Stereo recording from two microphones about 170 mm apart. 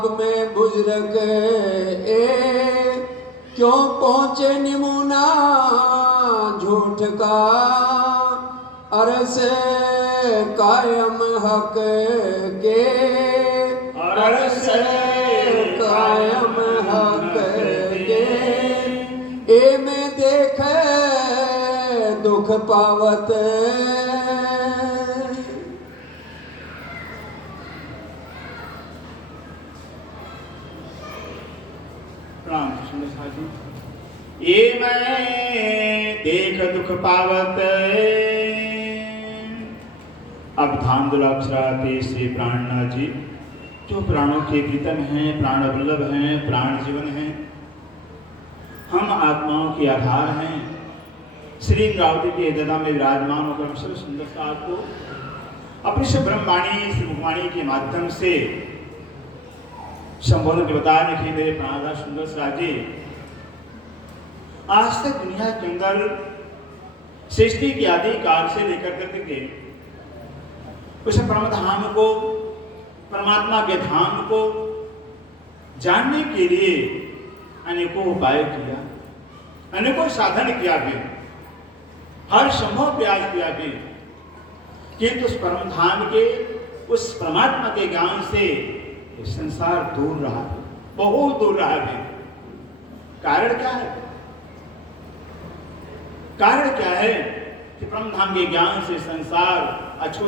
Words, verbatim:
में बुजुर्ग ए क्यों पहुँचे नमूना झूठ का अरस कायम हक के अरस कायम हक के ए में देखे दुख पावत ये मैं देख दुख पावत। अब धाम दुलाक्षराते श्री प्राणनाथ जी जो प्राणों के प्रीतम हैं, प्राण वल्लभ हैं, प्राण जीवन हैं, हम आत्माओं के आधार हैं। श्री इंद्रावती के गदा में विराजमान होकर सर्व सुंदरता को अपनी ब्रह्मवाणी श्री मुखवाणी के माध्यम से संबोधन के बताया कि मेरे प्राणदास सुंदर राजे आज तक दुनिया के अंदर सृष्टि के आदि काल से लेकर करके के उस परम धाम को, परमात्मा के धाम को जानने के लिए अनेकों उपाय किया, अनेकों साधन किया भी, हर संभव प्रयास किया भी, किंतु उस परम धाम के, उस परमात्मा के ज्ञान से संसार दूर रहा है, बहुत दूर रहा है। कारण क्या है? कारण क्या है कि परम धाम के ज्ञान से संसार अछूत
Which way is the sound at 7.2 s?
30° left (ahead or behind).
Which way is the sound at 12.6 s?
30° left (ahead or behind).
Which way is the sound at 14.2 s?
30° left (ahead or behind).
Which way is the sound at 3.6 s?
30° left (ahead or behind).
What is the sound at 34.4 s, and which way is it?
Mantra, 30° left (ahead or behind).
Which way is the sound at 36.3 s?
30° left (ahead or behind).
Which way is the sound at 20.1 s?
30° left (ahead or behind).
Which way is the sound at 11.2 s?
30° left (ahead or behind).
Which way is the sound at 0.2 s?
30° left (ahead or behind).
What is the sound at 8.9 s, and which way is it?
Music, 30° left (ahead or behind).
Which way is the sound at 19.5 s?
30° left (ahead or behind).